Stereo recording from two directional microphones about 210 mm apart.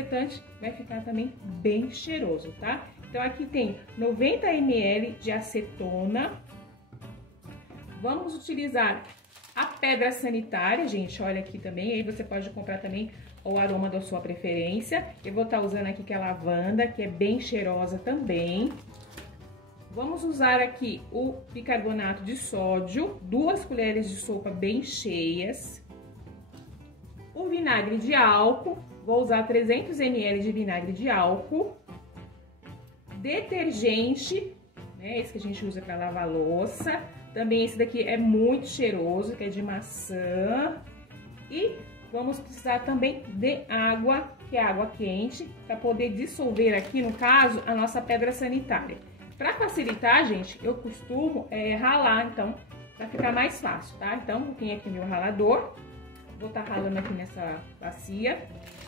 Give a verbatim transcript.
vai ficar também bem cheiroso, tá? Então aqui tem noventa mililitros de acetona. Vamos utilizar a pedra sanitária, gente, olha aqui também. Aí você pode comprar também o aroma da sua preferência. Eu vou estar usando aqui que é a lavanda, que é bem cheirosa também. Vamos usar aqui o bicarbonato de sódio, duas colheres de sopa bem cheias. O vinagre de álcool, vou usar trezentos mililitros de vinagre de álcool. Detergente, né, esse que a gente usa para lavar louça. Também esse daqui é muito cheiroso, que é de maçã. E vamos precisar também de água, que é água quente, para poder dissolver aqui, no caso, a nossa pedra sanitária. Para facilitar, gente, eu costumo é, ralar, então, para ficar mais fácil, tá? Então, eu tenho aqui meu ralador, vou estar ralando aqui nessa bacia.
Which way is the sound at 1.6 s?
45° left (ahead or behind).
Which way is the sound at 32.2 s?
10° left (ahead or behind).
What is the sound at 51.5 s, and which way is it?
A woman's voice, 45° left (ahead or behind).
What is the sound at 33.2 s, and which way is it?
A woman's voice, 45° left (ahead or behind).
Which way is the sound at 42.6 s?
45° left (ahead or behind).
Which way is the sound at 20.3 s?
50° left (ahead or behind).